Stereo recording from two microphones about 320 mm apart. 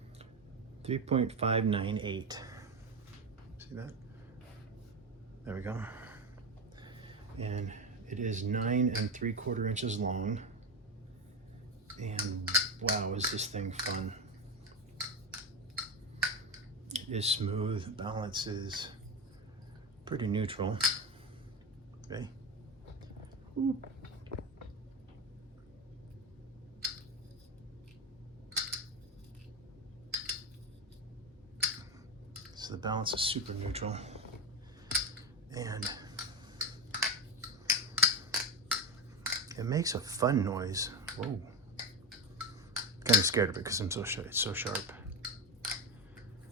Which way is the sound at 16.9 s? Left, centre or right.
Centre.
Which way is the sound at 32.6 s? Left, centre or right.
Centre.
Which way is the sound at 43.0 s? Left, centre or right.
Centre.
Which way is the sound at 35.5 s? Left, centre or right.
Centre.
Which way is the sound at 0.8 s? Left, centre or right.
Centre.